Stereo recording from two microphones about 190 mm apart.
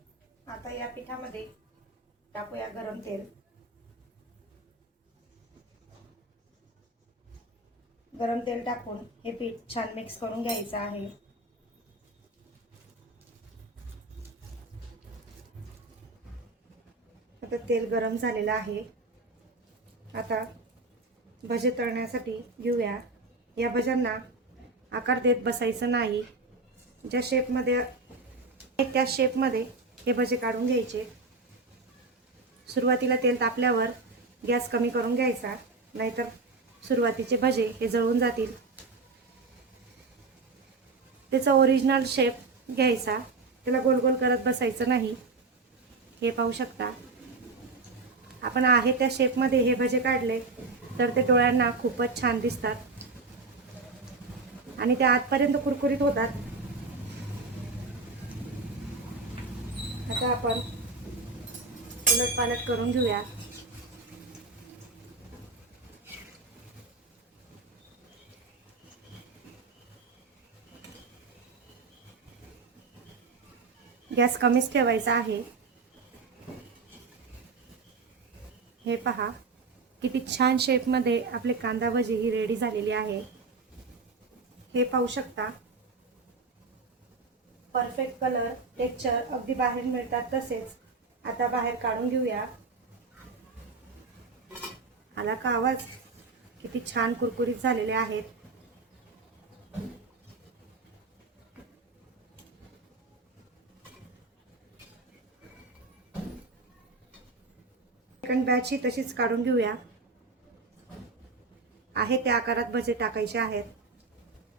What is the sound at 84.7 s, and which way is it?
A woman's voice, 75° right (ahead or behind).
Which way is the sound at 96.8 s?
70° right (ahead or behind).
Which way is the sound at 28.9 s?
55° right (ahead or behind).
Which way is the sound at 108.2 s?
60° right (ahead or behind).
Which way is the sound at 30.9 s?
75° right (ahead or behind).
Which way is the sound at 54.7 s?
60° right (ahead or behind).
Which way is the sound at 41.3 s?
60° right (ahead or behind).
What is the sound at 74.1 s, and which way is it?
A woman's voice, 65° right (ahead or behind).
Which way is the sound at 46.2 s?
65° right (ahead or behind).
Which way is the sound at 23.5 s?
60° right (ahead or behind).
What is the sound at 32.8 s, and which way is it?
A woman's voice, 60° right (ahead or behind).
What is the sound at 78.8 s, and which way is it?
A woman's voice, 70° right (ahead or behind).